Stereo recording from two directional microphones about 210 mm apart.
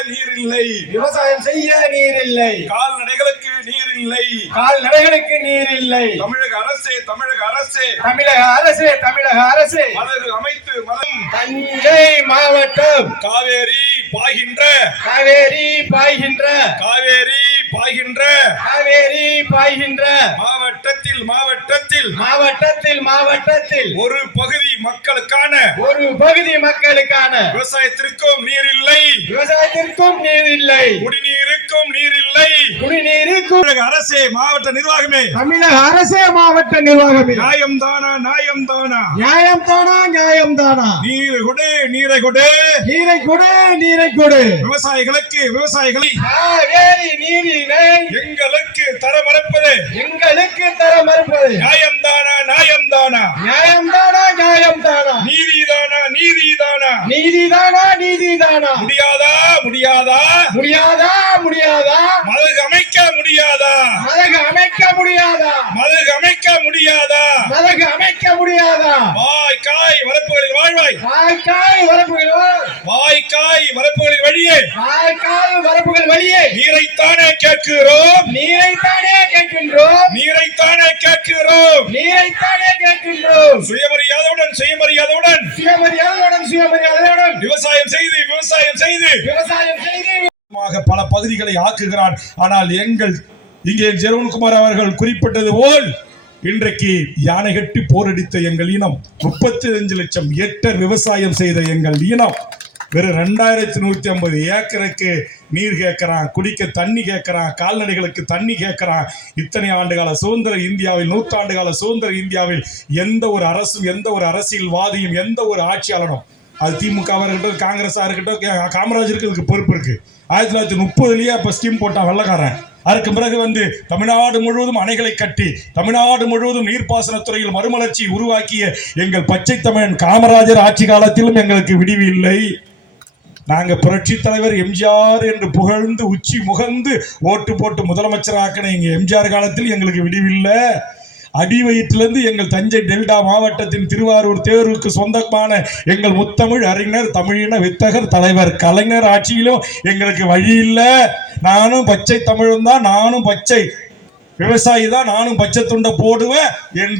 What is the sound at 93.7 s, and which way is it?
A man's voice, 45° left (ahead or behind).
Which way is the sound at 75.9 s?
55° left (ahead or behind).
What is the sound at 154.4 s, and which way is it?
Speech, 35° left (ahead or behind).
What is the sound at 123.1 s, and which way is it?
A man's voice, 25° left (ahead or behind).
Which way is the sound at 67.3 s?
55° left (ahead or behind).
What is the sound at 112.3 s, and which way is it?
A man's voice, 50° left (ahead or behind).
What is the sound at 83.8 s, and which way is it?
A man's voice, 55° left (ahead or behind).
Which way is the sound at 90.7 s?
25° left (ahead or behind).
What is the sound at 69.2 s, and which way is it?
A man's voice, 55° left (ahead or behind).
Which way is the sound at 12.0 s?
55° left (ahead or behind).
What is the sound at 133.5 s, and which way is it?
A man's voice, 35° left (ahead or behind).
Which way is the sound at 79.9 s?
55° left (ahead or behind).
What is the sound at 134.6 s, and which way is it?
Speech, 35° left (ahead or behind).